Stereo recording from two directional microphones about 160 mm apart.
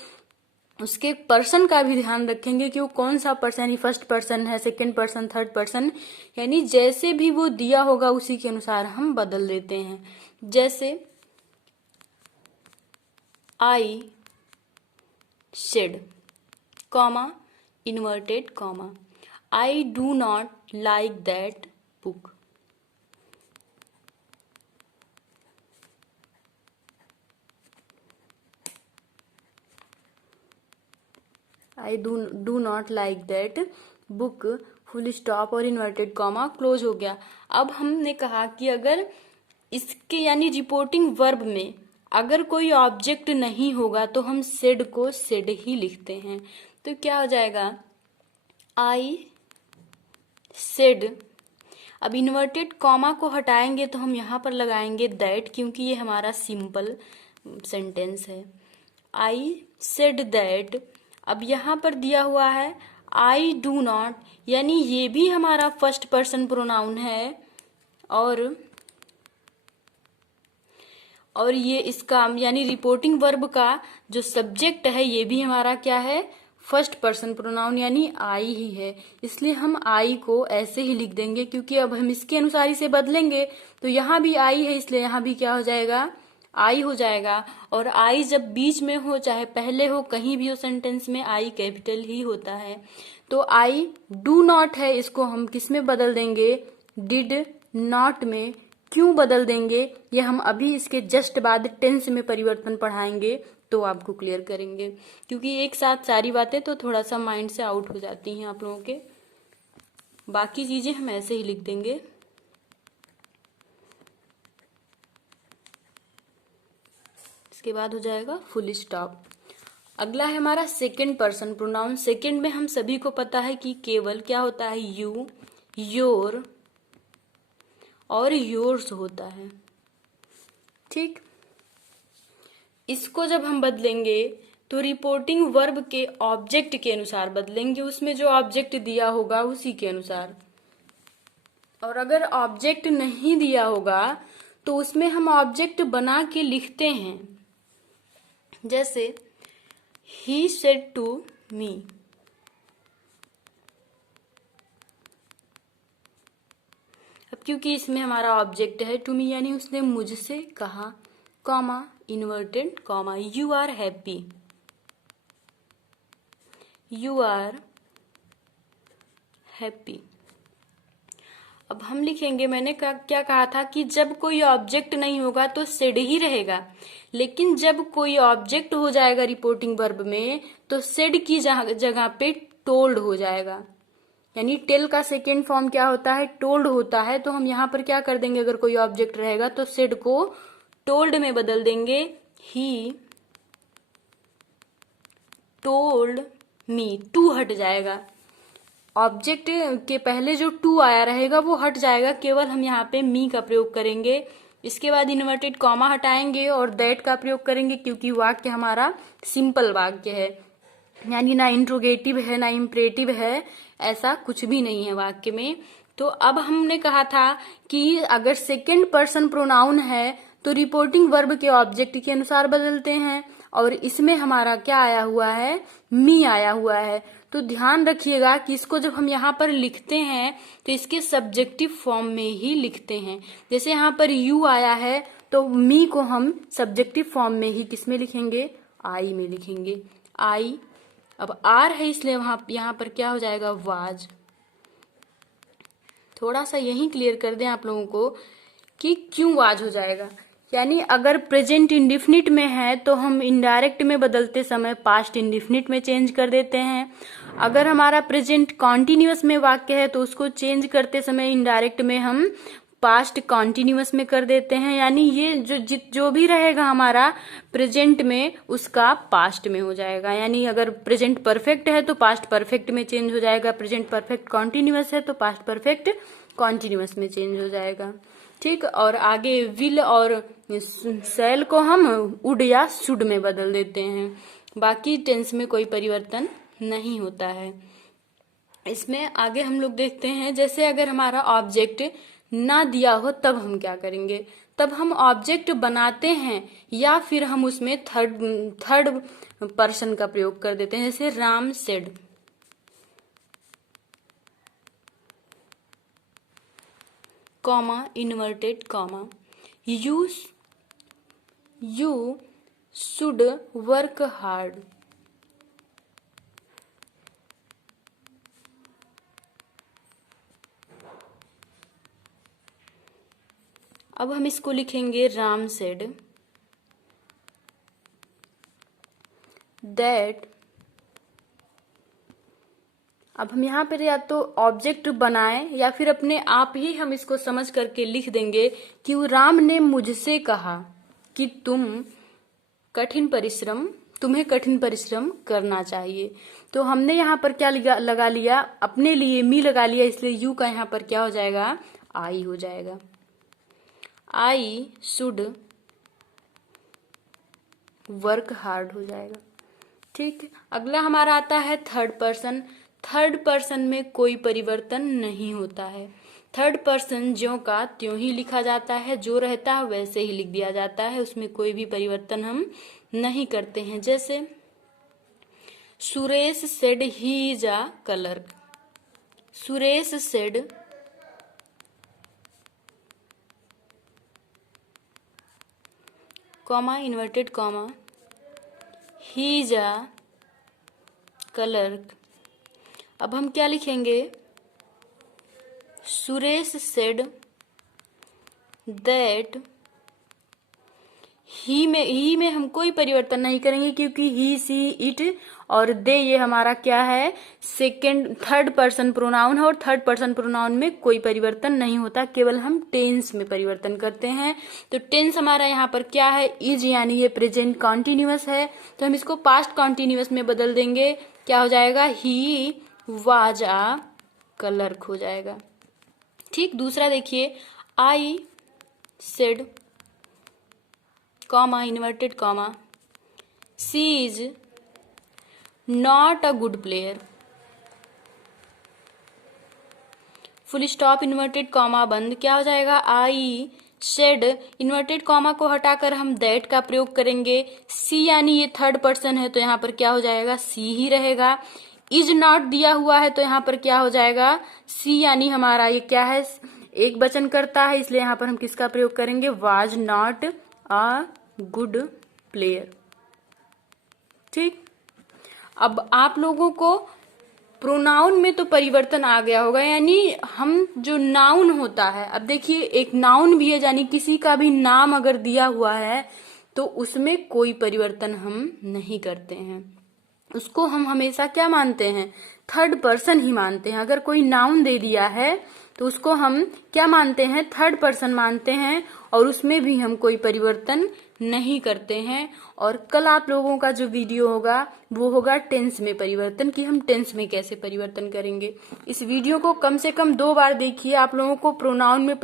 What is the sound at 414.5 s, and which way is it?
A woman's voice, 35° left (ahead or behind).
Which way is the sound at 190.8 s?
40° left (ahead or behind).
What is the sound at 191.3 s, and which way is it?
Speech, 35° left (ahead or behind).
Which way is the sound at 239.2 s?
20° left (ahead or behind).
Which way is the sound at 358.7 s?
15° left (ahead or behind).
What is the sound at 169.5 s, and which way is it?
A woman's voice, 35° left (ahead or behind).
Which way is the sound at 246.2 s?
30° left (ahead or behind).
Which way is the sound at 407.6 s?
Centre (ahead or behind).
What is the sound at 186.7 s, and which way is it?
Speech, 25° left (ahead or behind).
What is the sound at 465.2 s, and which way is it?
A woman's voice, 20° left (ahead or behind).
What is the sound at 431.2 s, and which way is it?
Speech, 35° left (ahead or behind).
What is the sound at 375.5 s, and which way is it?
A woman's voice, 45° left (ahead or behind).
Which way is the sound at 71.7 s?
35° left (ahead or behind).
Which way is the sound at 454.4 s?
25° left (ahead or behind).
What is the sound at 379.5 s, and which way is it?
A woman's voice, 45° left (ahead or behind).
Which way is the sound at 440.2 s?
35° left (ahead or behind).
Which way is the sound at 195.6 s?
40° left (ahead or behind).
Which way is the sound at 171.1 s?
40° left (ahead or behind).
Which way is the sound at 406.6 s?
15° left (ahead or behind).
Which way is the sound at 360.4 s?
30° left (ahead or behind).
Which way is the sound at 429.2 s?
35° left (ahead or behind).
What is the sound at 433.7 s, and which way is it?
Speech, 35° left (ahead or behind).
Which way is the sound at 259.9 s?
Centre (ahead or behind).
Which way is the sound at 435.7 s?
35° left (ahead or behind).